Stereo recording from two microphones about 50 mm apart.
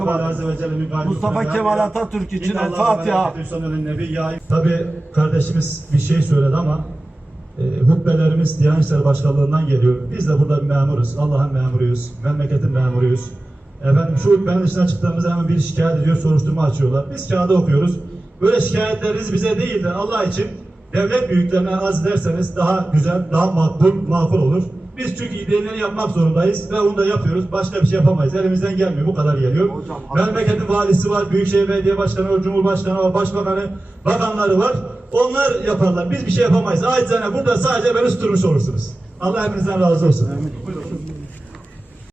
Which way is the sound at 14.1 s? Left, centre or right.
Right.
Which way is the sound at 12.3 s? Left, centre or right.
Right.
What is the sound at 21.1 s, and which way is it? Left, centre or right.
A man's voice, right.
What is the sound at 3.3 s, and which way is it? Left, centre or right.
A man's voice, right.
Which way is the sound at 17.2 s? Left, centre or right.
Right.